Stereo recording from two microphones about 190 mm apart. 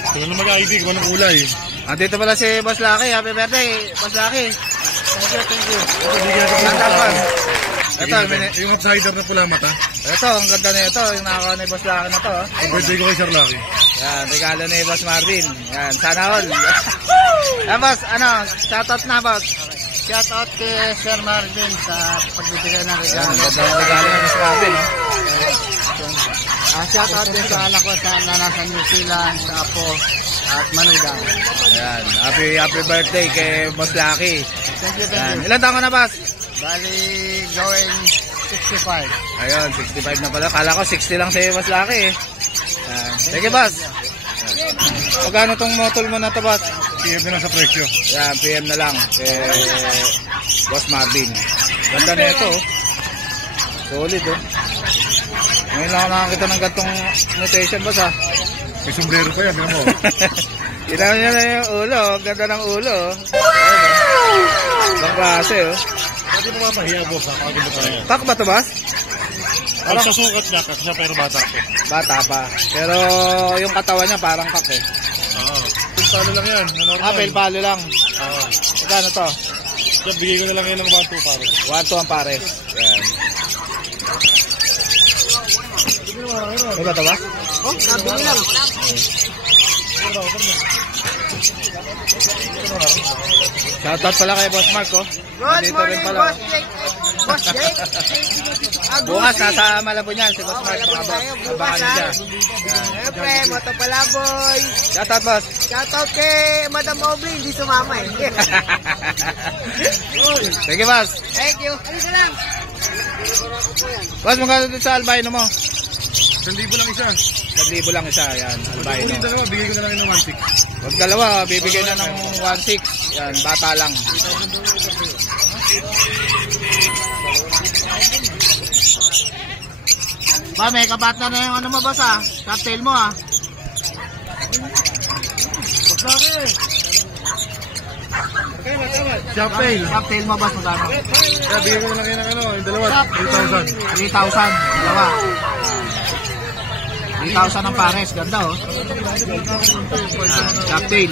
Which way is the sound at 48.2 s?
5° left (ahead or behind).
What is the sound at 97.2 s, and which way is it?
Speech, 5° right (ahead or behind).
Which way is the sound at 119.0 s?
60° right (ahead or behind).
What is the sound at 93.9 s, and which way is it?
Speech, centre (ahead or behind).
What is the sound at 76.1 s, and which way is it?
Speech, 45° right (ahead or behind).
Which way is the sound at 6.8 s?
Centre (ahead or behind).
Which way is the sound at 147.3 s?
10° left (ahead or behind).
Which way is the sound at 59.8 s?
10° right (ahead or behind).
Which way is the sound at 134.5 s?
10° right (ahead or behind).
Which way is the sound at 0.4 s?
35° right (ahead or behind).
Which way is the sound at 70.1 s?
40° right (ahead or behind).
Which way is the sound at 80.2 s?
40° right (ahead or behind).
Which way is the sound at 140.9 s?
60° right (ahead or behind).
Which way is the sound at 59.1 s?
60° right (ahead or behind).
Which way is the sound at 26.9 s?
15° right (ahead or behind).